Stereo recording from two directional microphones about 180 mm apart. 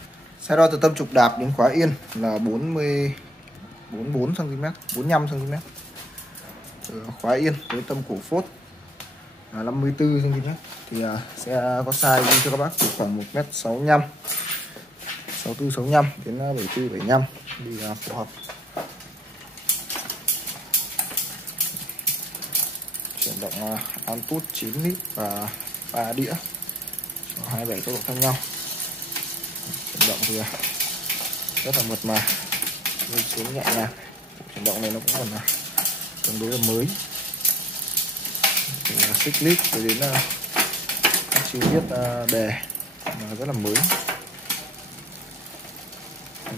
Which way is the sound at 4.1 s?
5° left (ahead or behind).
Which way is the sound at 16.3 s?
25° right (ahead or behind).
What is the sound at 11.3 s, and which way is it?
Speech, 10° left (ahead or behind).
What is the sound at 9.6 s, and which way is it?
Speech, 10° left (ahead or behind).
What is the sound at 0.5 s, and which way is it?
Speech, 5° right (ahead or behind).